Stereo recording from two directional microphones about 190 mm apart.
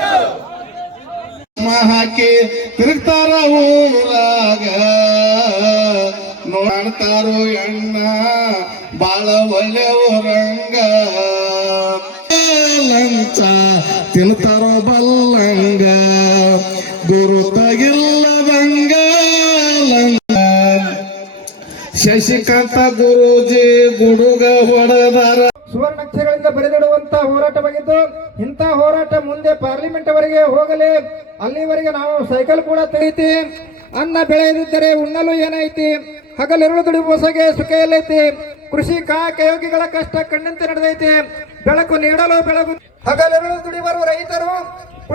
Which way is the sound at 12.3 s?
60° left (ahead or behind).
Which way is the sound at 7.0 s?
45° right (ahead or behind).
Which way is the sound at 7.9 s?
40° right (ahead or behind).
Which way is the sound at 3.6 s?
40° right (ahead or behind).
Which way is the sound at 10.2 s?
40° right (ahead or behind).